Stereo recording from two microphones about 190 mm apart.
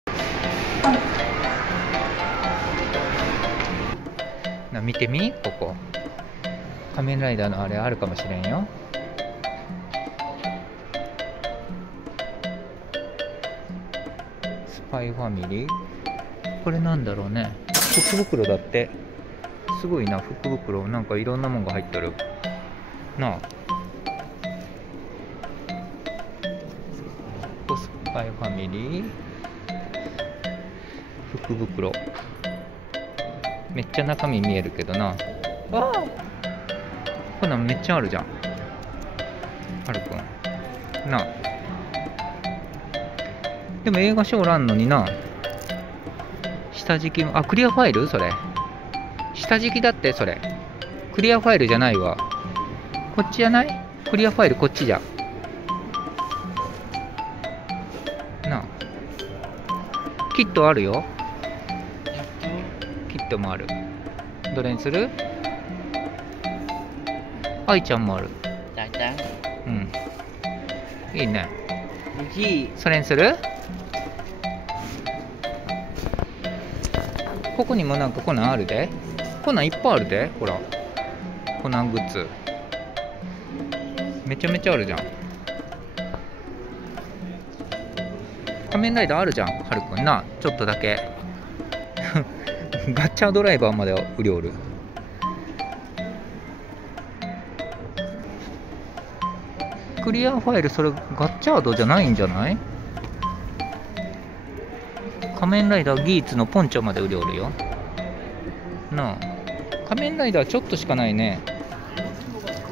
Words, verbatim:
な、見てみ、ここ仮面ライダーのあれあるかもしれんよ。スパイファミリー、これなんだろうね。福袋だって。すごいな、福袋。なんかいろんなもんが入っとるなあ。スパイファミリー福袋、めっちゃ中身見えるけどな。ああ、こんなんめっちゃあるじゃん、はるくんなあ。でも映画賞おらんのにな。下敷きも、あ、クリアファイル、それ下敷きだって。それクリアファイルじゃないわ。こっちじゃない？クリアファイルこっちじゃなあ。キットあるよ。キットもある。どれにする？愛ちゃんもある。うん、いいね。それにする？ここにもなんかこんなんあるで。こんなんいっぱいあるで。ほら、コナングッズめちゃめちゃあるじゃん。仮面ライダーあるじゃん、はるくんな。ちょっとだけガッチャドライバーまで売りおる。クリアファイル、それガッチャードじゃないんじゃない？仮面ライダーギーツのポンチョまで売りおるよなあ。仮面ライダーちょっとしかないね。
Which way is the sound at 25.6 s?
Centre (ahead or behind).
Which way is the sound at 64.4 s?
5° right (ahead or behind).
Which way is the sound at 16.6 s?
25° left (ahead or behind).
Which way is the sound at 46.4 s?
Centre (ahead or behind).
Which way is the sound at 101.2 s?
15° left (ahead or behind).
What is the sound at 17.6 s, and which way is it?
Cash register, centre (ahead or behind).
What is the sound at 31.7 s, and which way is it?
Music, centre (ahead or behind).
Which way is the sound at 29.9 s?
Centre (ahead or behind).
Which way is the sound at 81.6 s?
Centre (ahead or behind).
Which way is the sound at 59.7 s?
Centre (ahead or behind).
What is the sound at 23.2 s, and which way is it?
Music, centre (ahead or behind).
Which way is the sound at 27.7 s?
Centre (ahead or behind).